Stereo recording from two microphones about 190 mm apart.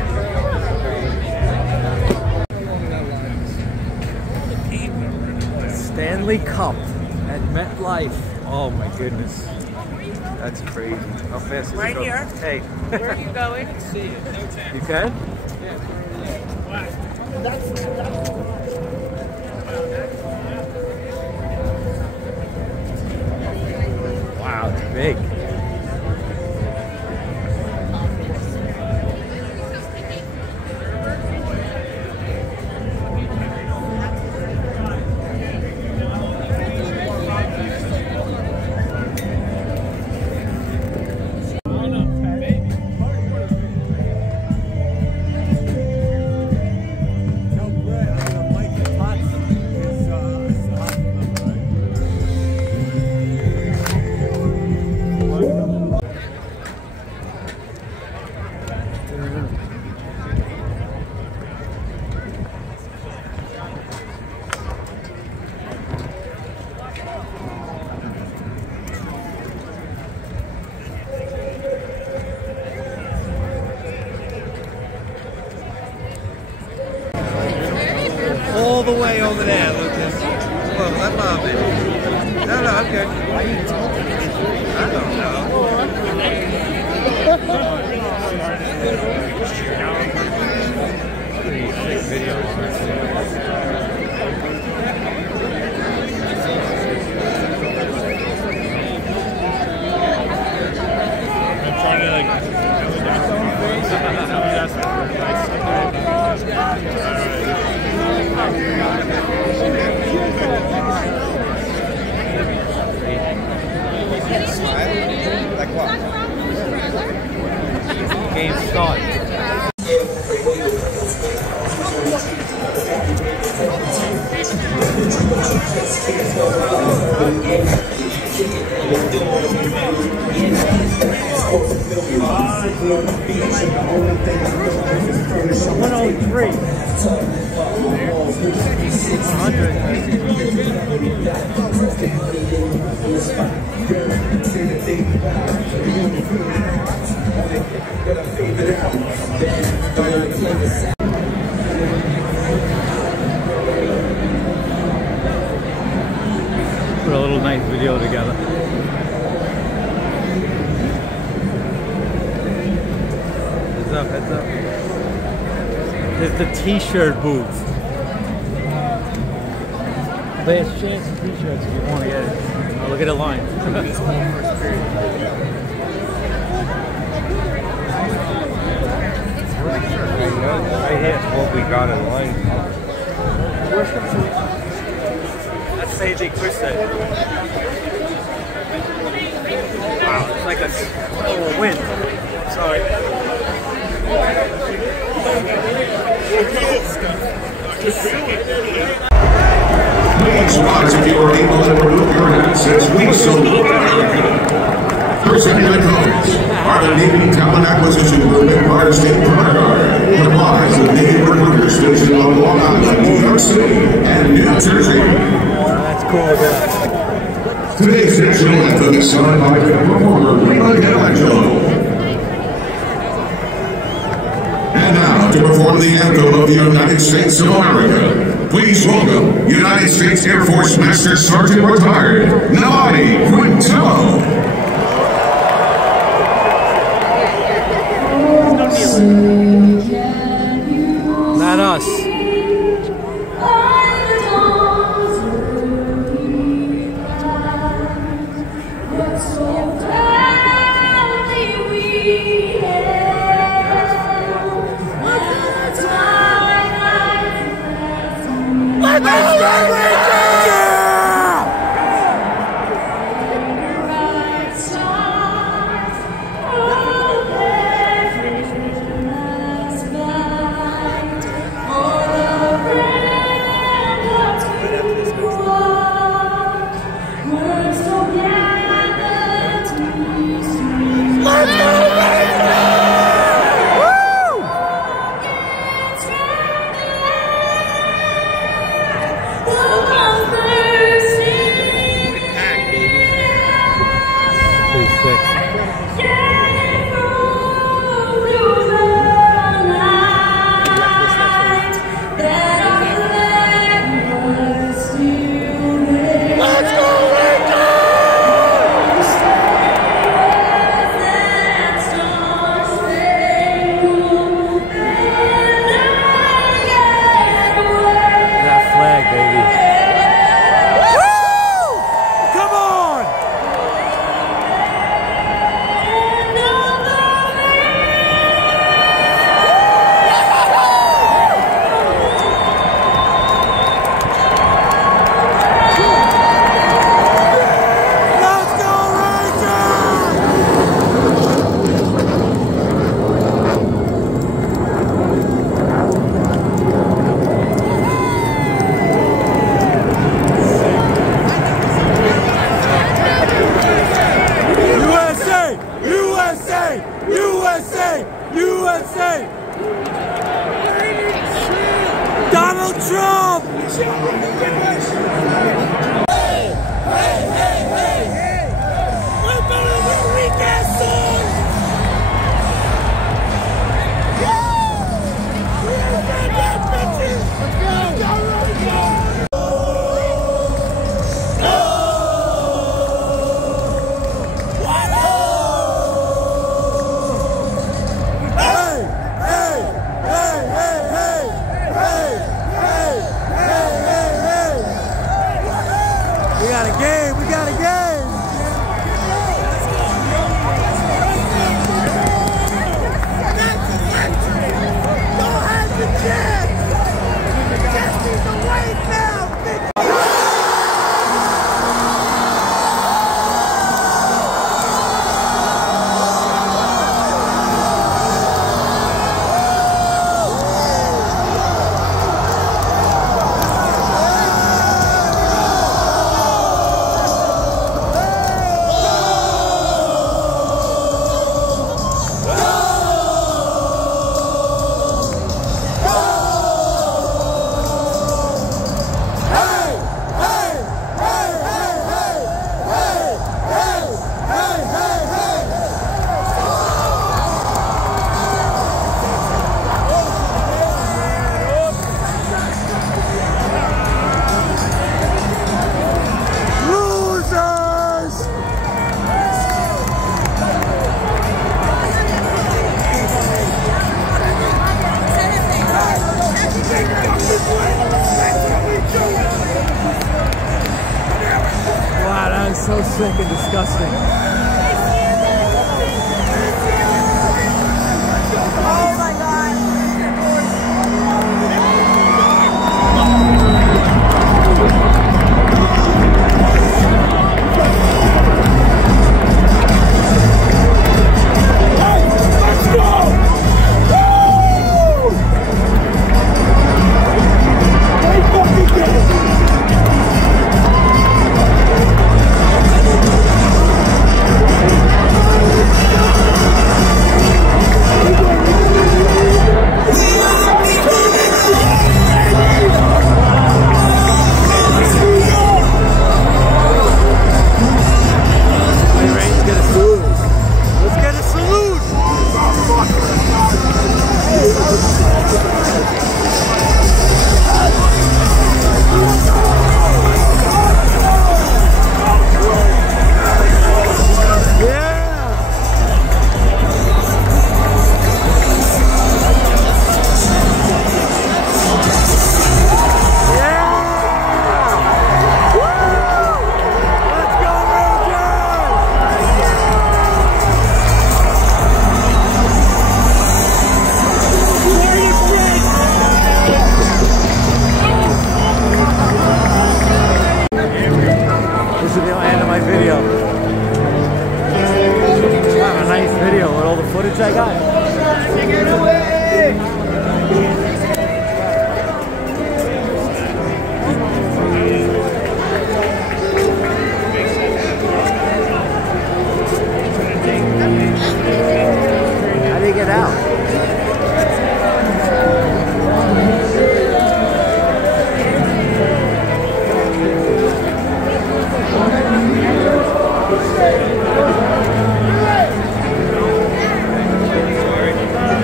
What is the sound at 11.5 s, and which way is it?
Speech, 10° right (ahead or behind).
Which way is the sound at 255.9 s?
75° right (ahead or behind).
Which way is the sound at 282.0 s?
30° right (ahead or behind).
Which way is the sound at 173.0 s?
Centre (ahead or behind).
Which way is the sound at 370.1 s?
55° right (ahead or behind).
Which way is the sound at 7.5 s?
25° right (ahead or behind).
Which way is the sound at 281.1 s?
20° right (ahead or behind).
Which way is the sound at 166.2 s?
Centre (ahead or behind).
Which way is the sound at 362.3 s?
Centre (ahead or behind).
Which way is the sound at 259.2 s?
25° right (ahead or behind).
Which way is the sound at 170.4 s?
25° right (ahead or behind).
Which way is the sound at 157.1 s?
Centre (ahead or behind).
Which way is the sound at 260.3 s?
Centre (ahead or behind).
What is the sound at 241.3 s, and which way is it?
Music, 5° right (ahead or behind).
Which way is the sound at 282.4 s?
30° right (ahead or behind).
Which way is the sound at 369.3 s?
35° right (ahead or behind).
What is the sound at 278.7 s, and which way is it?
Music, 20° right (ahead or behind).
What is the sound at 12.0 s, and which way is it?
Speech, 10° left (ahead or behind).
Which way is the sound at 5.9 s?
15° right (ahead or behind).